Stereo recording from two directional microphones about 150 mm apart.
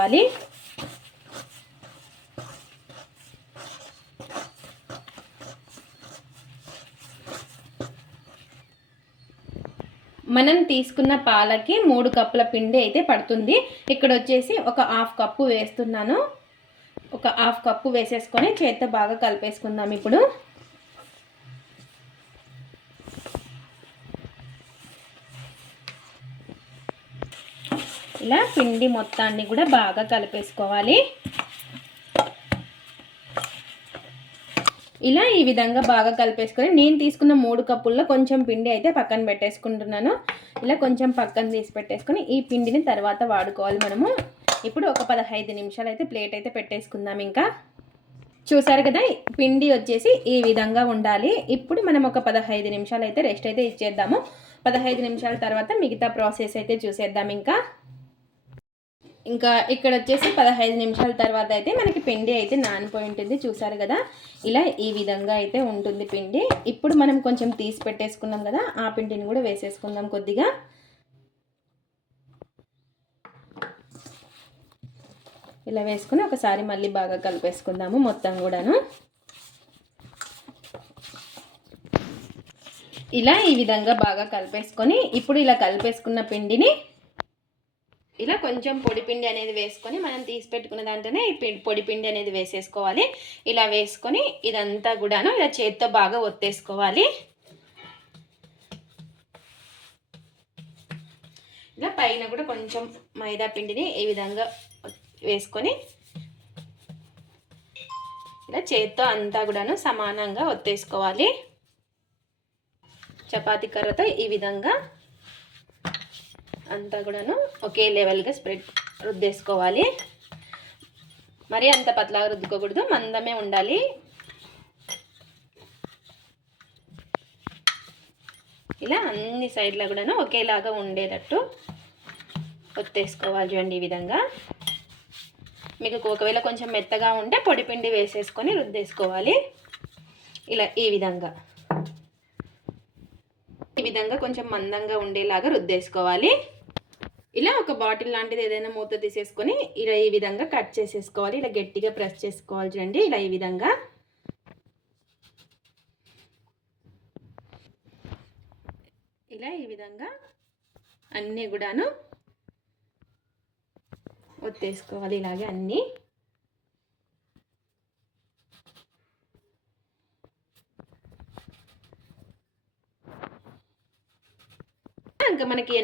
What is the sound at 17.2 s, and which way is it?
Speech, 25° left (ahead or behind).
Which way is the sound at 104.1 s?
50° right (ahead or behind).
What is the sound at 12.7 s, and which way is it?
Speech, 10° left (ahead or behind).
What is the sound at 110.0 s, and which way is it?
A woman's voice, 35° right (ahead or behind).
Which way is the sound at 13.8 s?
25° left (ahead or behind).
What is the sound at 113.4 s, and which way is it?
A woman's voice, 60° right (ahead or behind).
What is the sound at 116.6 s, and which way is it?
A woman's voice, 60° right (ahead or behind).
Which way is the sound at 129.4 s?
50° right (ahead or behind).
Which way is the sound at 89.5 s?
45° right (ahead or behind).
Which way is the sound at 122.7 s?
55° right (ahead or behind).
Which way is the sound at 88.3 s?
80° right.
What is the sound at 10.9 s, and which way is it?
Speech, 25° left (ahead or behind).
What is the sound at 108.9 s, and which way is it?
Speech, 35° right (ahead or behind).